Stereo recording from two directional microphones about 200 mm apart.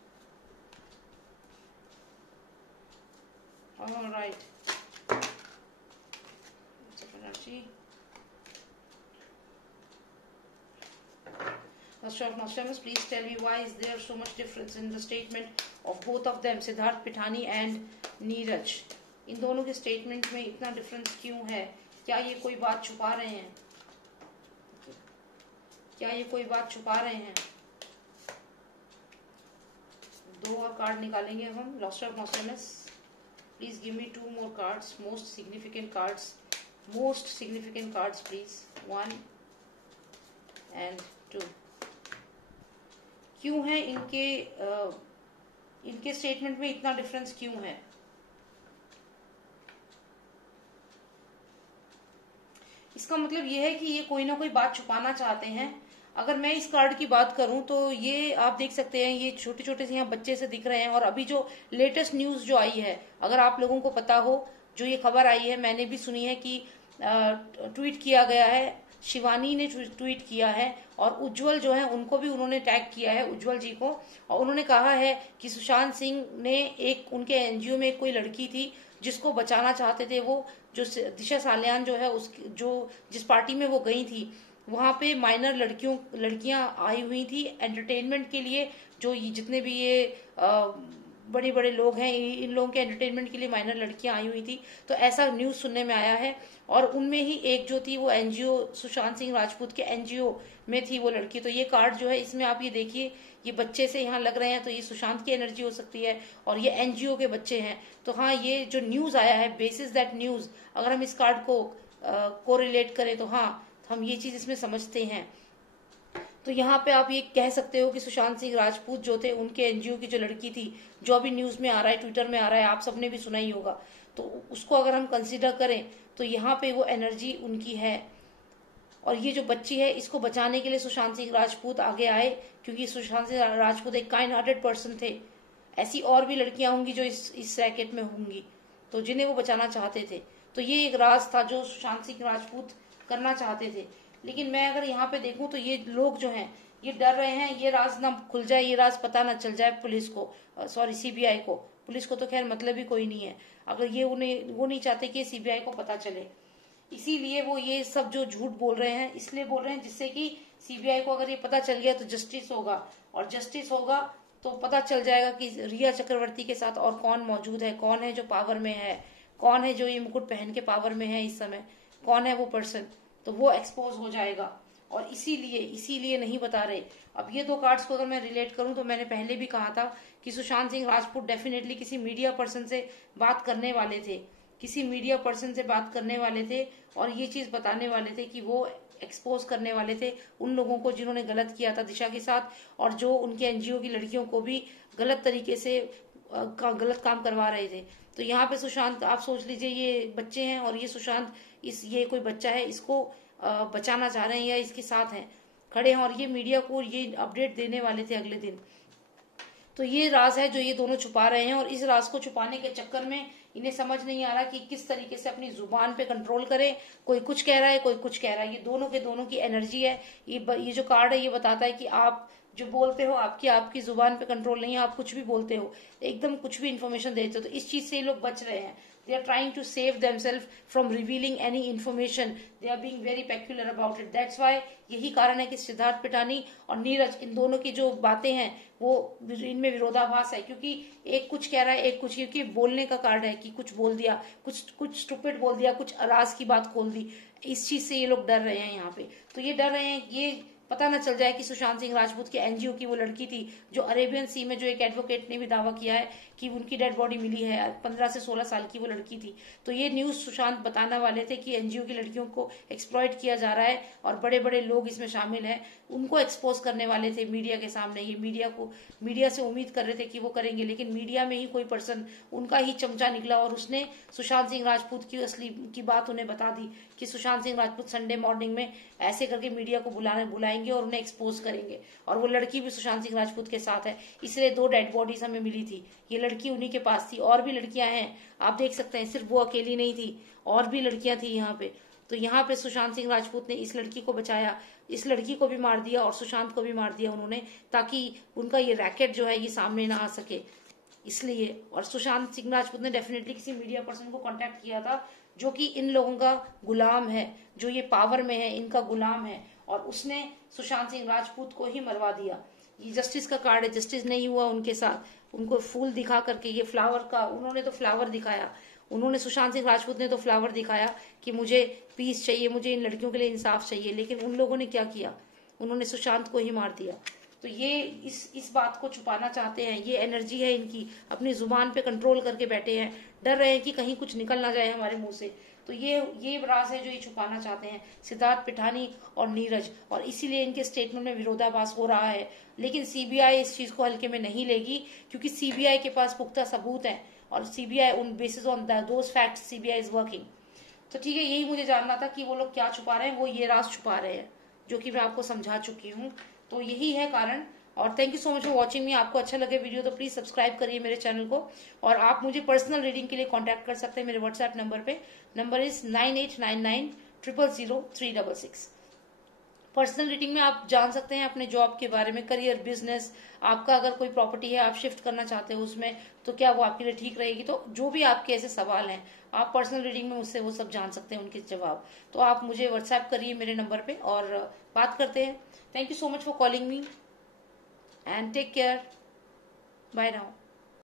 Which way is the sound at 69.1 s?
40° left (ahead or behind).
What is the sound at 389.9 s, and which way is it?
Speech, 40° left (ahead or behind).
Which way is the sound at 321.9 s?
40° left (ahead or behind).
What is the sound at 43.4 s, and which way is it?
Speech, 40° left (ahead or behind).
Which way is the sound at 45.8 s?
40° left (ahead or behind).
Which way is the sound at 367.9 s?
40° left (ahead or behind).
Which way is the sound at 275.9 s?
45° left (ahead or behind).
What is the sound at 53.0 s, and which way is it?
A woman's voice, 40° left (ahead or behind).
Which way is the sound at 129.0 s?
40° left (ahead or behind).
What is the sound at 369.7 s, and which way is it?
A woman's voice, 40° left (ahead or behind).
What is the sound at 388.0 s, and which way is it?
A woman's voice, 45° left (ahead or behind).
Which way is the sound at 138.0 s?
40° left (ahead or behind).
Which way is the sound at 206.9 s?
40° left (ahead or behind).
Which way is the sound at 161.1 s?
40° left (ahead or behind).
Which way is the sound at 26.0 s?
45° left (ahead or behind).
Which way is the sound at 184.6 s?
40° left (ahead or behind).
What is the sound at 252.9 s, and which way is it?
A woman's voice, 45° left (ahead or behind).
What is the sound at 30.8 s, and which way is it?
Speech, 45° left (ahead or behind).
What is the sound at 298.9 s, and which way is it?
A woman's voice, 40° left (ahead or behind).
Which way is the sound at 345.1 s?
40° left (ahead or behind).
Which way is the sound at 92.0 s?
40° left (ahead or behind).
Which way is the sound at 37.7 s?
45° left (ahead or behind).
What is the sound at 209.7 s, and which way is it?
Speech, 45° left (ahead or behind).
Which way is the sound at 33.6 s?
40° left (ahead or behind).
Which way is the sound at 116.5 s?
40° left (ahead or behind).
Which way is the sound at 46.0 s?
40° left (ahead or behind).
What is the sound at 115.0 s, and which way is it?
A woman's voice, 40° left (ahead or behind).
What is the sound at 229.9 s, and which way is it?
A woman's voice, 45° left (ahead or behind).